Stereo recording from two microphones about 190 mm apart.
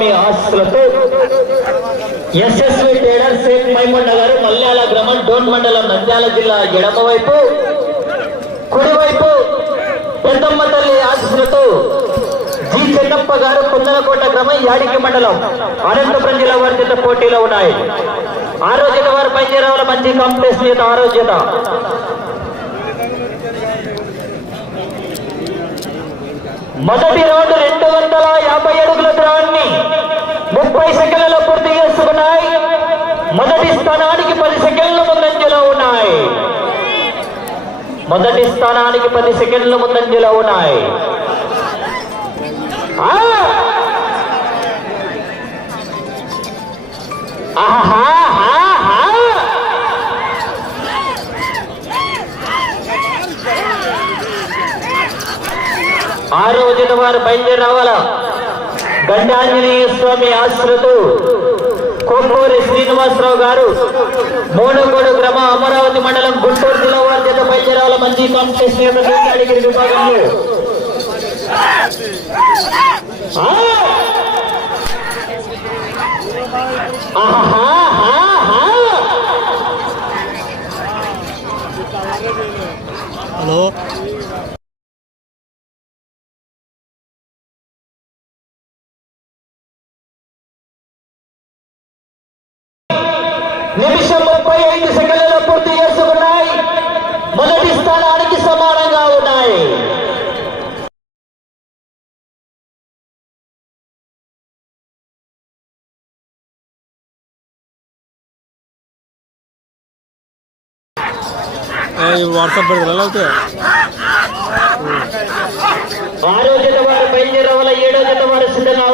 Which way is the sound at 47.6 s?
Centre (ahead or behind).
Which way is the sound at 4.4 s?
35° right (ahead or behind).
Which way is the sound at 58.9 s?
10° right (ahead or behind).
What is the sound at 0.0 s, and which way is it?
A man's voice, 40° right (ahead or behind).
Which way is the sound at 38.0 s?
5° right (ahead or behind).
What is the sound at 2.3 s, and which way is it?
A man's voice, 70° right (ahead or behind).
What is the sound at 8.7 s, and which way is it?
A man's voice, 20° right (ahead or behind).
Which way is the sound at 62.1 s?
5° right (ahead or behind).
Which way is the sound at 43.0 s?
10° right (ahead or behind).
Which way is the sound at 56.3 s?
Centre (ahead or behind).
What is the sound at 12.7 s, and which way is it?
A man's voice, 15° right (ahead or behind).